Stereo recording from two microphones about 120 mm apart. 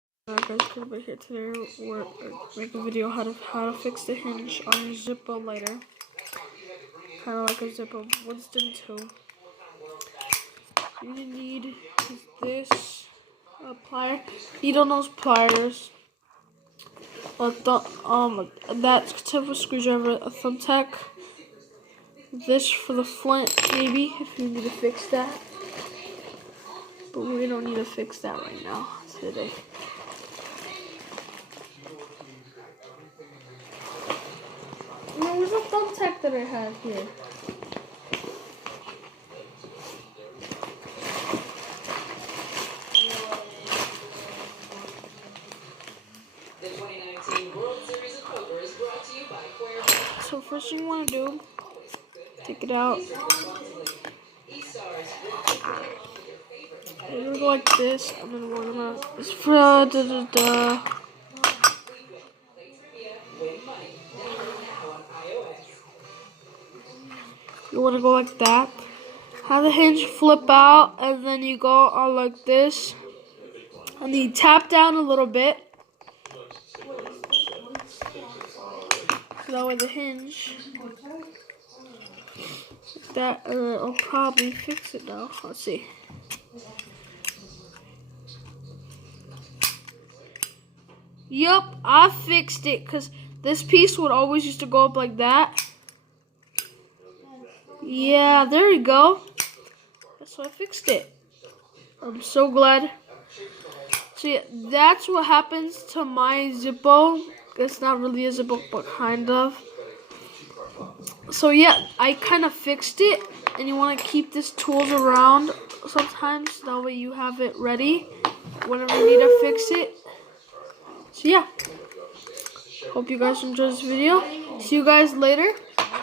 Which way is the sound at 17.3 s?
30° right (ahead or behind).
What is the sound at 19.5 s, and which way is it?
Speech, 30° left (ahead or behind).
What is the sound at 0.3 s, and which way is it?
Speech, 45° right (ahead or behind).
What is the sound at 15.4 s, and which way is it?
Speech, 55° right (ahead or behind).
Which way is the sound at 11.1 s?
35° right (ahead or behind).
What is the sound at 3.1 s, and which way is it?
Speech, 45° right (ahead or behind).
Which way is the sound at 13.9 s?
40° right (ahead or behind).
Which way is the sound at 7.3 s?
60° right (ahead or behind).